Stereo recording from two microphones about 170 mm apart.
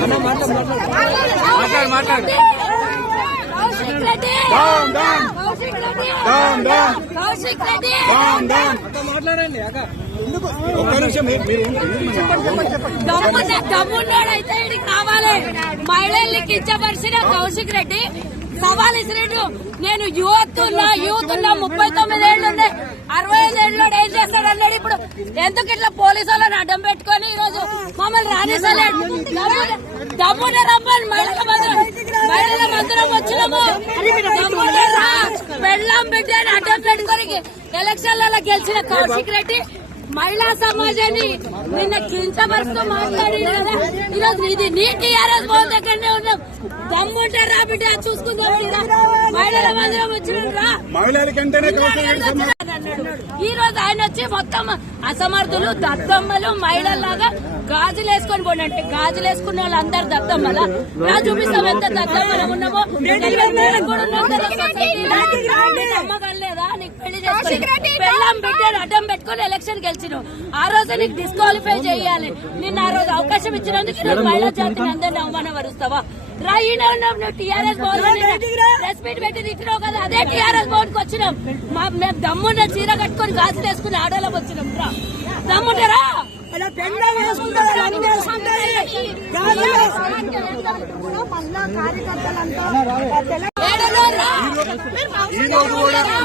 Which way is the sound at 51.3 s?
65° right (ahead or behind).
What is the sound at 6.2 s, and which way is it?
Speech, 15° right (ahead or behind).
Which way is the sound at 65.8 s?
45° right (ahead or behind).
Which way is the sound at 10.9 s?
35° right (ahead or behind).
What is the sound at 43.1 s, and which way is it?
Speech, centre (ahead or behind).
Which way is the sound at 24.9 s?
Centre (ahead or behind).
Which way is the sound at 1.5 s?
5° right (ahead or behind).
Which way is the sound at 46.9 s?
50° right (ahead or behind).